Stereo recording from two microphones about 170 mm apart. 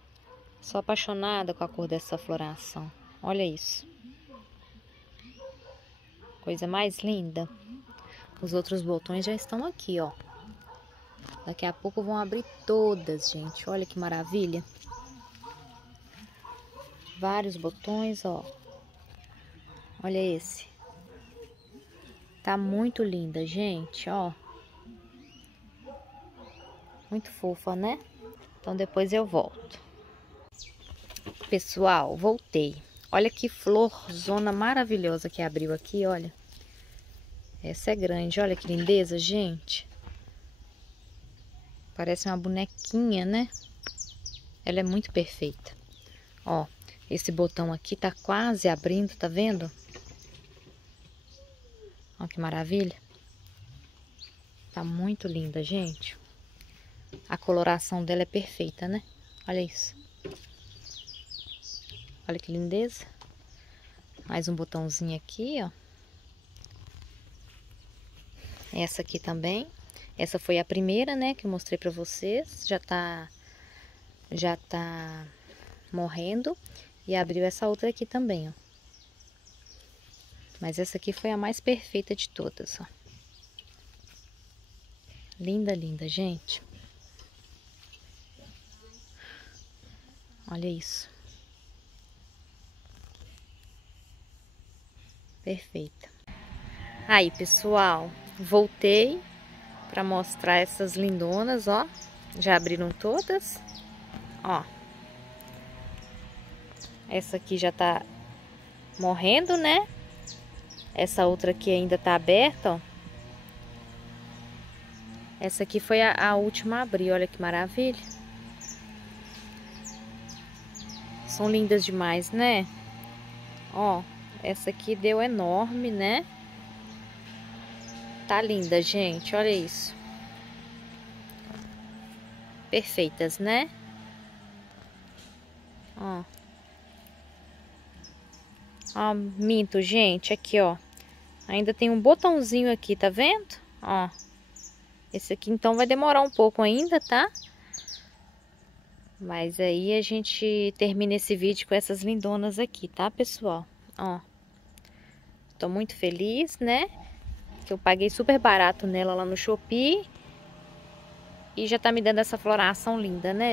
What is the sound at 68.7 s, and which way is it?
Speech, 10° right (ahead or behind).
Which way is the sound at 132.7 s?
Centre (ahead or behind).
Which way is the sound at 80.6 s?
20° right (ahead or behind).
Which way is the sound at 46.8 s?
5° right (ahead or behind).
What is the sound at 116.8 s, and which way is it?
Speech, 5° right (ahead or behind).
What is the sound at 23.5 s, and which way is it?
A woman's voice, 5° right (ahead or behind).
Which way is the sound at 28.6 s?
Centre (ahead or behind).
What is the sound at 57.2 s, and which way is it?
Speech, 5° right (ahead or behind).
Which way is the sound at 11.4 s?
35° right (ahead or behind).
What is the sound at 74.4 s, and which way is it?
Speech, 15° right (ahead or behind).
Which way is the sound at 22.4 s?
10° right (ahead or behind).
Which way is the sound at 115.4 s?
Centre (ahead or behind).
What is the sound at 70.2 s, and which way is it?
Speech, 10° right (ahead or behind).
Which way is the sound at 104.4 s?
5° right (ahead or behind).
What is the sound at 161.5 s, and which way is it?
Speech, centre (ahead or behind).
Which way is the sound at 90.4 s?
5° left (ahead or behind).